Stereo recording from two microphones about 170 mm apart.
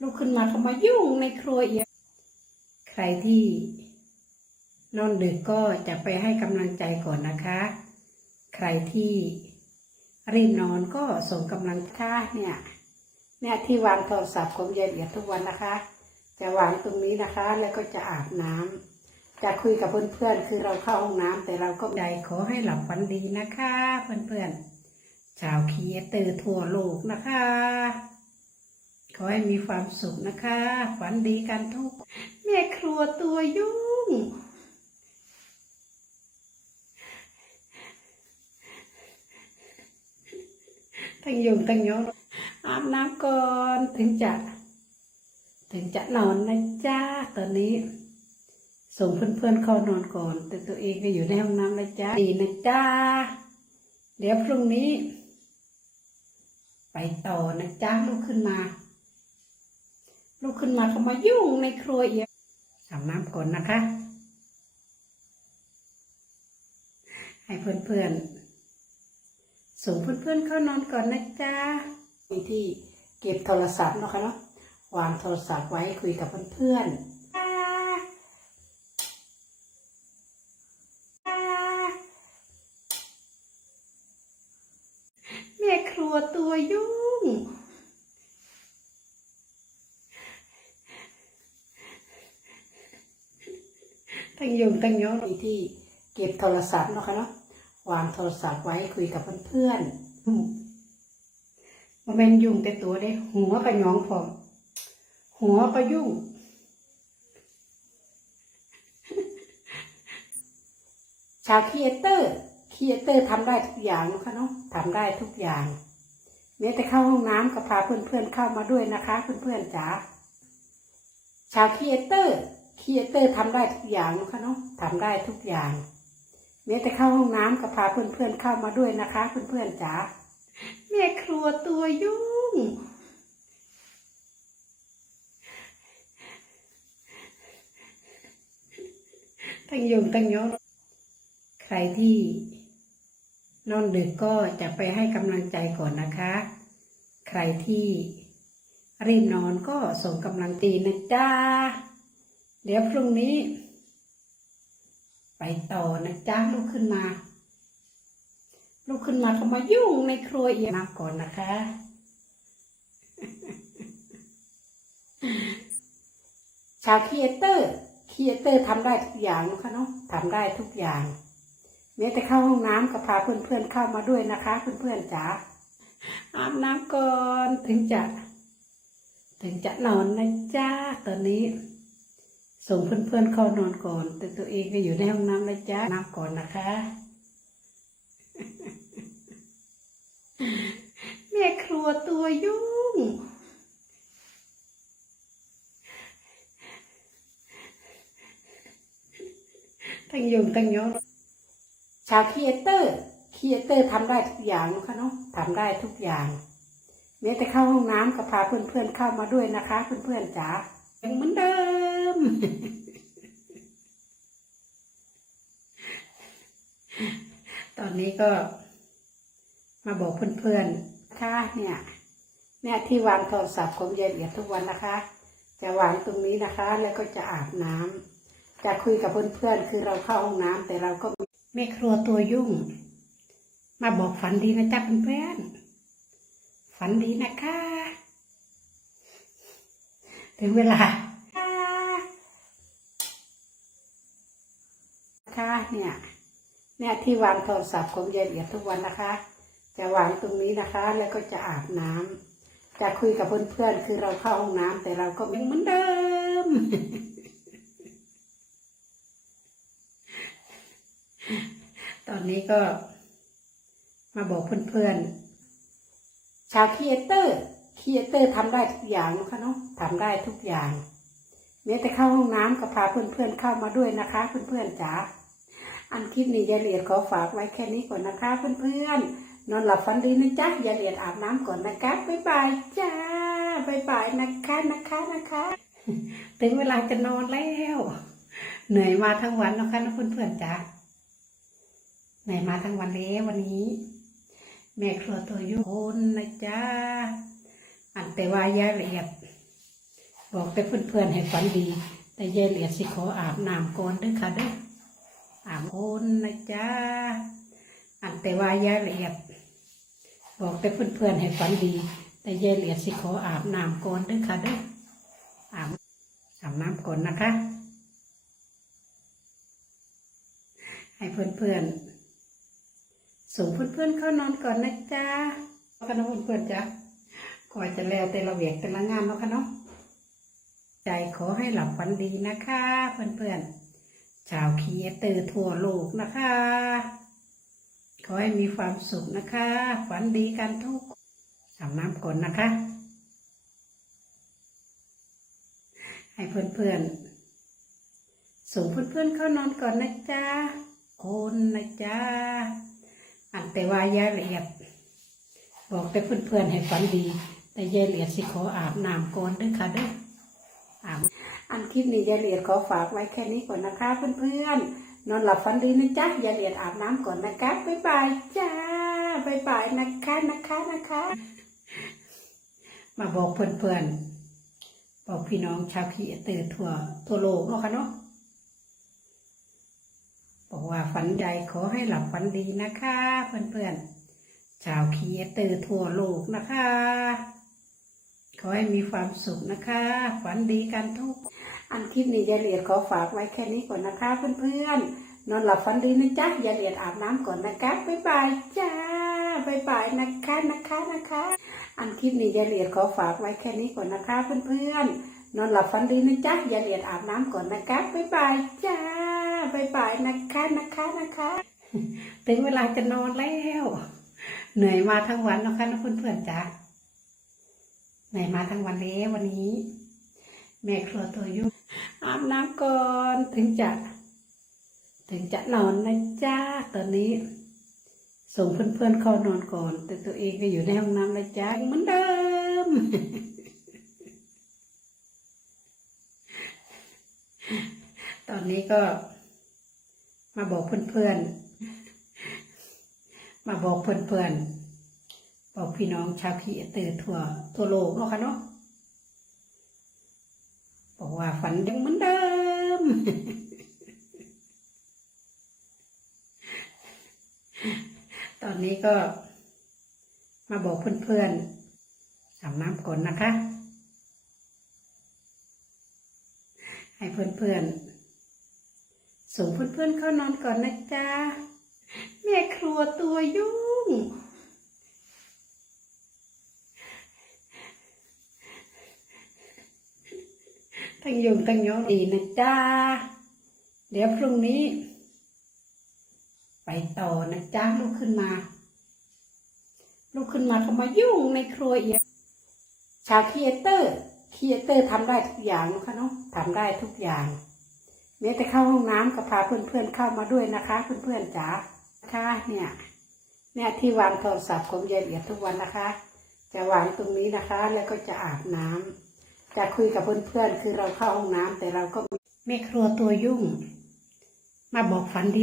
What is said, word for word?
ลุกขึ้นมาก็มายุ่งในครัวอีกใครที่นอนดึกก็จะไปให้กำลังใจก่อนนะคะใครที่รีบนอนก็ส่งกำลังใจเนี่ยเนี่ยที่วางโทรศัพท์ของยายเอียดทุกวันนะคะจะวางตรงนี้นะคะแล้วก็จะอาบน้ำจะคุยกับเพื่อนๆคือเราเข้าห้องน้ำแต่เราก็ใจขอให้หลับฝันดีนะคะเพื่อนๆชาวครีเอเตอร์ทั่วโลกนะคะขอให้มีความสุขนะคะฝันดีกันทุกแม่ครัวตัวยุ่งทั้งยุ่งทั้งยงอาบน้ำก่อนถึงจะถึงจะนอนนะจ้าตอนนี้ส่งเพื่อนๆเข้านอนก่อนแต่ตัวเองก็อยู่ในห้องน้ำนะจ้าดีนะจ้าเดี๋ยวพรุ่งนี้ไปต่อนะจ้าลุกขึ้นมาลุกขึ้นมาก็มายุ่งในครัวอีกอาบน้ำก่อนนะคะให้เพื่อนๆส่งเพื่อนๆเข้านอนก่อนนะจ้ามีที่เก็บโทรศัพท์นะคะเนาะวางโทรศัพท์ไว้คุยกับเพื่อนๆแม่ครัวตัวยุ่งทั้งยุ่งทั้งยงมีที่เก็บโทรศัพท์นะคะเนาะวางโทรศัพท์ไว้คุยกับเพื่อนๆมันเป็นยุ่งแต่ตัวเด้หัวก็ย้องพอหัวก็ยุ่งชาวครีเอเตอร์ครีเอเตอร์ทำได้ทุกอย่างนะคะเนาะทำได้ทุกอย่างแม้แต่เข้าห้องน้ำก็พาเพื่อนๆเข้ามาด้วยนะคะเพื่อนๆจ๋าชาวครีเอเตอร์ครีเอเตอร์ทำได้ทุกอย่างนะคะเนาะทำได้ทุกอย่างแม้แต่เข้าห้องน้ำก็พาเพื่อนๆเข้ามาด้วยนะคะเพื่อนๆจ๋าแม่ครัวตัวยุ่งทั้งยุ่งทั้งยงใครที่นอนดึกก็จะไปให้กำลังใจก่อนนะคะใครที่รีบนอนก็ส่งกำลังใจนะจ้าเดี๋ยวพรุ่งนี้ไปต่อนะจ้าลุกขึ้นมาลุกขึ้นมาก็มายุ่งในครัวอีกน้ำก่อนนะคะชาวครีเอเตอร์ครีเอเตอร์ทำได้ทุกอย่างนะคะเนาะทำได้ทุกอย่างแม้แต่เข้าห้องน้ำก็พาเพื่อนๆเข้ามาด้วยนะคะเพื่อนๆจ๋าอาบน้ำก่อนถึงจะถึงจะนอนนะจ้าตอนนี้ส่งเพื่อนๆเข้านอนก่อนแต่ตัวเองก็อยู่ในห้องน้ำนะจ้าน้ำก่อนนะคะแม่ครัวตัวยุ่งทั้งยุ่งทั้งยงชาวครีเอเตอร์ครีเอเตอร์ทำได้ทุกอย่างนะคะเนาะทำได้ทุกอย่างแม้แต่เข้าห้องน้ำก็พาเพื่อนๆเข้ามาด้วยนะคะเพื่อนๆจ๋ายังเหมือนเดิมตอนนี้ก็มาบอกเพื่อนๆค่ะเนี่ยเนี่ยที่วางโทรศัพท์ของยายเอียดทุกวันนะคะจะวางตรงนี้นะคะแล้วก็จะอาบน้ำจะคุยกับเพื่อนๆคือเราเข้าห้องน้ำแต่เราก็แม่ครัวตัวยุ่งมาบอกฝันดีนะจ๊ะเพื่อนๆฝันดีนะคะถึงเวลาค่ะเนี่ยเนี่ยที่วางโทรศัพท์ของยายเอียดทุกวันนะคะจะวางตรงนี้นะคะแล้วก็จะอาบน้ำจะคุยกับเพื่อนๆคือเราเข้าห้องน้ำแต่เราก็ยังเหมือนเดิม ตอนนี้ก็มาบอกเพื่อนๆชาวครีเอเตอร์ครีเอเตอร์ทำได้ทุกอย่างนะคะเนาะทำได้ทุกอย่างแม้แต่เข้าห้องน้ำก็พาเพื่อนๆเข้ามาด้วยนะคะเพื่อนๆจ๋าอันคลิปนี้ยายละเอียดขอฝากไว้แค่นี้ก่อนนะคะเพื่อนๆนอนหลับฝันดีนะจ๊ะยายละเอียดอาบน้ำก่อนนะคะบ๊ายบายจ้าบ๊ายบายนะคะนะคะนะคะถึงเวลาจะนอนแล้วเหนื่อยมาทั้งวันนะคะนะเพื่อนๆจ๋าเหนื่อยมาทั้งวันแล้ววันนี้แม่ครัวตัวยุ่งนะจ๊ะอันแต่ว่ายายละเอียดบอกแต่เพื่อนๆให้ฝันดีแต่ยายละเอียดสิขออาบน้ำก่อนด้วยค่ะเด้ออาบคนนะจ๊ะอันแต่ว่ายายละเอียดบอกแต่เพื่อนๆให้ฝันดีแต่ยายละเอียดสิขออาบน้ำก่อนด้วยค่ะเด้ออาบอาบน้ำก่อนนะคะให้เพื่อนๆส่งเพื่อนๆเข้านอนก่อนนะจ๊ะค่ะน้องเพื่อนๆจ๊ะขอจะแล้วแต่ละเวียกแต่ละงานเนาะค่ะเนาะใจขอให้หลับฝันดีนะคะเพื่อนๆชาวครีเอเตอร์ทั่วโลกนะคะขอให้มีความสุขนะคะฝันดีกันทุกอาบน้ำก่อนนะคะให้เพื่อนๆส่งเพื่อนๆเข้านอนก่อนนะจ๊ะคนนะจ๊ะอันแต่ว่ายายละเอียดบอกแต่เพื่อนๆให้ฝันดีแต่ยายละเอียดสิขออาบน้ำก่อนด้วยค่ะเด้ออาบอันคลิปนี้ยายละเอียดขอฝากไว้แค่นี้ก่อนนะคะเพื่อนๆนอนหลับฝันดีนะจ๊ะยายละเอียดอาบน้ำก่อนนะคะบ๊ายบายจ้าบ๊ายบายนะคะนะคะนะคะมาบอกเพื่อนๆบอกพี่น้องชาวครีเอเตอร์ทั่วทั่วโลกเนาะค่ะเนาะบอกว่าฝันใจขอให้หลับฝันดีนะคะเพื่อนๆชาวครีเอเตอร์ทั่วโลกนะคะขอให้มีความสุขนะคะฝันดีกันทุกอันคลิปนี้ยายละเอียดขอฝากไว้แค่นี้ก่อนนะคะเพื่อนๆนอนหลับฝันดีนะจ๊ะยายละเอียดอาบน้ำก่อนนะคะบ๊ายบายจ้าบ๊ายบายนะคะนะคะนะคะอันคลิปนี้ยายละเอียดขอฝากไว้แค่นี้ก่อนนะคะเพื่อนๆนอนหลับฝันดีนะจ๊ะยายละเอียดอาบน้ำก่อนนะคะบ๊ายบายจ้าบ๊ายบายนะคะนะคะนะคะถึงเวลาจะนอนแล้วเหนื่อยมาทั้งวันนะคะนะเพื่อนๆจ๋าเหนื่อยมาทั้งวันแล้ววันนี้แม่ครัวตัวยุ่งอาบน้ำก่อนถึงจะถึงจะนอนนะจ๊ะตอนนี้ส่งเพื่อนๆเข้านอนก่อนแต่ตัวเองก็อยู่ในห้องน้ำนะจ๊ะเหมือนเดิมตอนนี้ก็มาบอกเพื่อนๆมาบอกเพื่อนๆบอกพี่น้องชาวครีเอเตอร์ทั่วทั่วโลกเนาะค่ะเนาะบอกว่าฝันยังเหมือนเดิมตอนนี้ก็มาบอกเพื่อนๆอาบน้ำก่อนนะคะให้เพื่อนๆส่งเพื่อนๆเข้านอนก่อนนะจ๊ะแม่ครัวตัวยุ่งทั้งยุ่งทั้งย้อนดีนะจ๊ะเดี๋ยวพรุ่งนี้ไปต่อนะจ๊ะลุกขึ้นมาลุกขึ้นมาก็มายุ่งในครัวอีกชาวครีเอเตอร์ครีเอเตอร์ทำได้ทุกอย่างนะคะเนาะทำได้ทุกอย่างแม้แต่เข้าห้องน้ำก็พาเพื่อนๆเข้ามาด้วยนะคะเพื่อนๆจ๋าค่ะเนี่ยเนี่ยที่วางโทรศัพท์ของยายละเอียดทุกวันนะคะจะวางตรงนี้นะคะแล้วก็จะอาบน้ำจะคุยกับเพื่อนๆคือเราเข้าห้องน้ำแต่เราก็แม่ครัวตัวยุ่งมาบอกฝันดี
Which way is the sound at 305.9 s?
15° left (ahead or behind).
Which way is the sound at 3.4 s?
15° left (ahead or behind).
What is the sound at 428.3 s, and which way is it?
Speech, 15° left (ahead or behind).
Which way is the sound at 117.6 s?
15° left (ahead or behind).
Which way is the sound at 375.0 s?
10° left (ahead or behind).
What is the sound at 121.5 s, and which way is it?
A woman's voice, 20° left (ahead or behind).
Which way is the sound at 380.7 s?
15° left (ahead or behind).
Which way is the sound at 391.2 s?
15° left (ahead or behind).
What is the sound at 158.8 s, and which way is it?
Speech, 25° left (ahead or behind).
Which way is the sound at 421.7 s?
30° left (ahead or behind).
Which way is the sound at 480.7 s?
15° left (ahead or behind).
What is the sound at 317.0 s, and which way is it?
A woman's voice, 15° left (ahead or behind).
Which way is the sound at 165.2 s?
25° left (ahead or behind).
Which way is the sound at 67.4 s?
10° left (ahead or behind).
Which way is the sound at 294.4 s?
15° left (ahead or behind).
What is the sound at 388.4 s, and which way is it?
A woman's voice, 15° left (ahead or behind).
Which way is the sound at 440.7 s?
15° left (ahead or behind).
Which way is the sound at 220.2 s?
15° left (ahead or behind).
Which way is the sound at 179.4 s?
20° left (ahead or behind).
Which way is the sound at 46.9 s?
10° left (ahead or behind).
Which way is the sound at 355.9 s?
20° left (ahead or behind).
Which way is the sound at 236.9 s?
15° left (ahead or behind).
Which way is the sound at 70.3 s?
20° left (ahead or behind).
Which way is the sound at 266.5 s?
20° left (ahead or behind).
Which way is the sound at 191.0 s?
5° left (ahead or behind).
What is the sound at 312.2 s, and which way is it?
A woman's voice, 25° left (ahead or behind).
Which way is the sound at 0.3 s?
30° left (ahead or behind).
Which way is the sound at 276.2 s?
15° left (ahead or behind).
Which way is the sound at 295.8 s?
15° left (ahead or behind).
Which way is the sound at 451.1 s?
15° left (ahead or behind).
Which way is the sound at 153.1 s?
10° left (ahead or behind).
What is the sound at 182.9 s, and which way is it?
Speech, 15° left (ahead or behind).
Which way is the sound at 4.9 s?
15° left (ahead or behind).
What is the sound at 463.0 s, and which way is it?
Speech, 15° left (ahead or behind).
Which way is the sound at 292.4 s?
15° left (ahead or behind).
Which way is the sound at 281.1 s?
20° left (ahead or behind).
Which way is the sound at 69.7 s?
15° left (ahead or behind).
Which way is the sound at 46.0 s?
15° left (ahead or behind).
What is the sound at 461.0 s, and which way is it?
Speech, 15° left (ahead or behind).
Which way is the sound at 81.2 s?
15° left (ahead or behind).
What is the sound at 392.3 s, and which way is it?
A woman's voice, 15° left (ahead or behind).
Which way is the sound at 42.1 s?
30° left (ahead or behind).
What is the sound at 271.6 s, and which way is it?
A woman's voice, 15° left (ahead or behind).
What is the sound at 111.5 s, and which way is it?
A woman's voice, 20° left (ahead or behind).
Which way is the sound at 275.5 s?
15° left (ahead or behind).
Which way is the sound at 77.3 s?
15° left (ahead or behind).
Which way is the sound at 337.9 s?
15° left (ahead or behind).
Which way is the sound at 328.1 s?
15° left (ahead or behind).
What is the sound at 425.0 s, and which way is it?
Speech, 20° left (ahead or behind).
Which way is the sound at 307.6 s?
15° left (ahead or behind).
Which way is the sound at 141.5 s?
15° left (ahead or behind).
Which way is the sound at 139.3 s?
15° left (ahead or behind).